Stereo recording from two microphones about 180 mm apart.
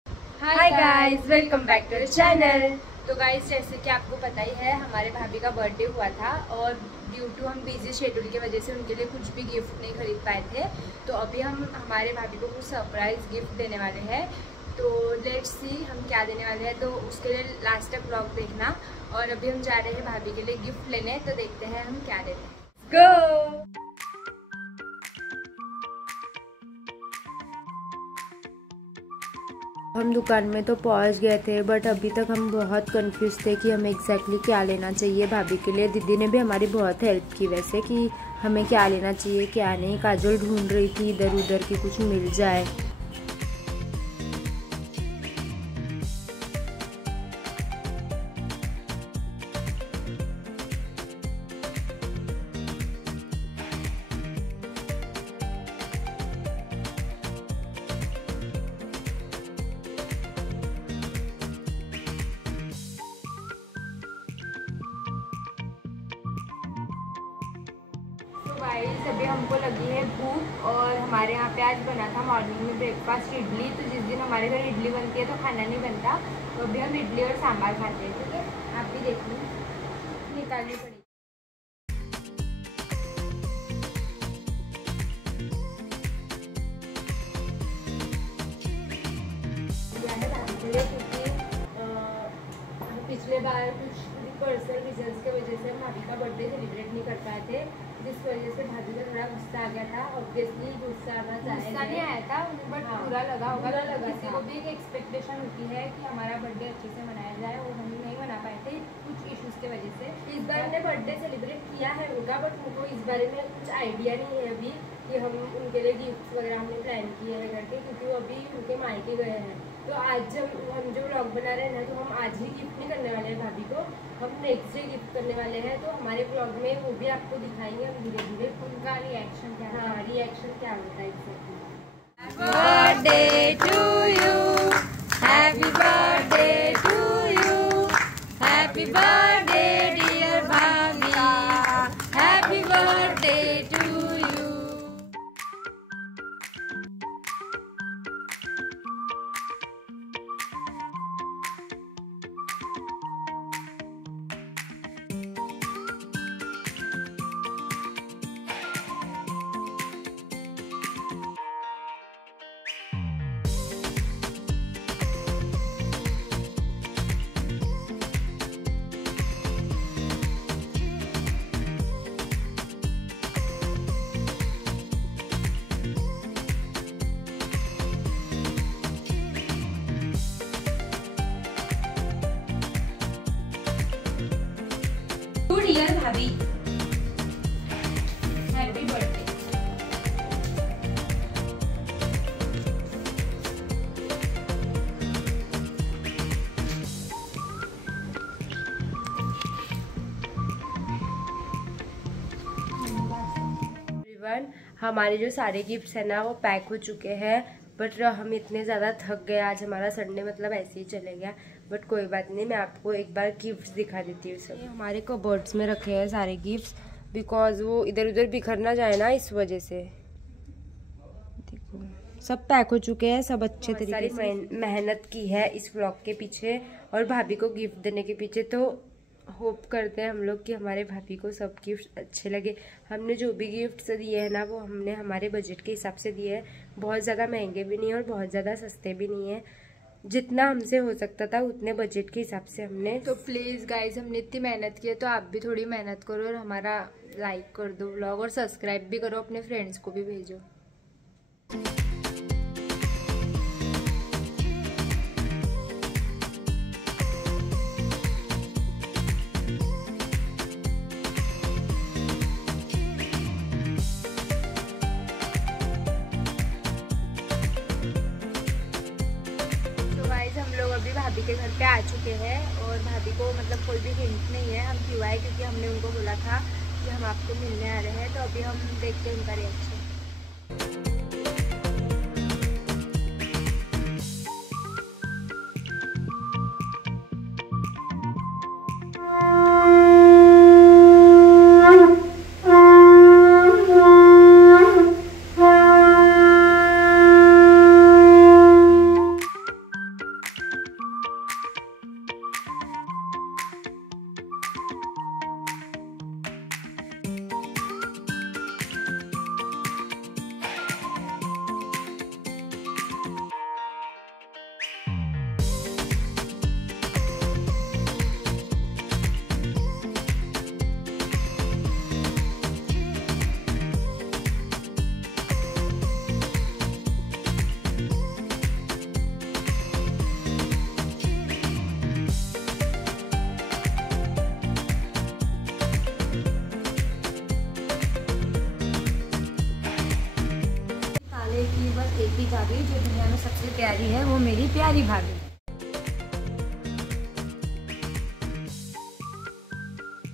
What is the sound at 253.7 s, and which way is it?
Music, centre (ahead or behind).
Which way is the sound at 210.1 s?
5° right (ahead or behind).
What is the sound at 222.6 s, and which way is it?
A woman's voice, centre (ahead or behind).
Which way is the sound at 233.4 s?
10° right (ahead or behind).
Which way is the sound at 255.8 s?
Centre (ahead or behind).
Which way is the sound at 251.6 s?
Centre (ahead or behind).